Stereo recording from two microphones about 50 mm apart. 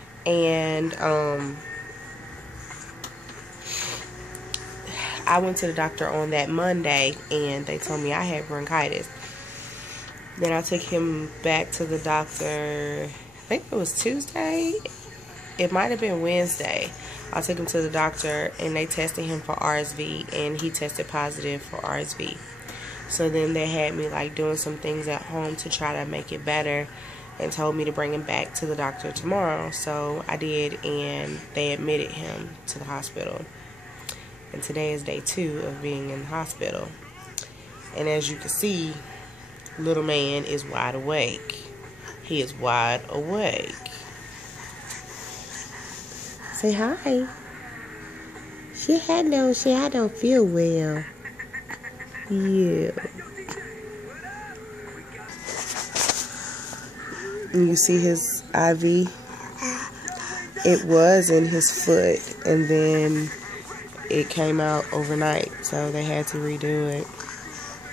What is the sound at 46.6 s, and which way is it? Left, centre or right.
Speech, right.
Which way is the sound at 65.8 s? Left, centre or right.
Centre.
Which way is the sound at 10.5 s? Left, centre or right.
Right.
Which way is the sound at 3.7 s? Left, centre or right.
Right.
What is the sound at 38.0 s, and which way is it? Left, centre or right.
Speech, centre.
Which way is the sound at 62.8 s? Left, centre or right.
Right.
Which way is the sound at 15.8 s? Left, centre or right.
Centre.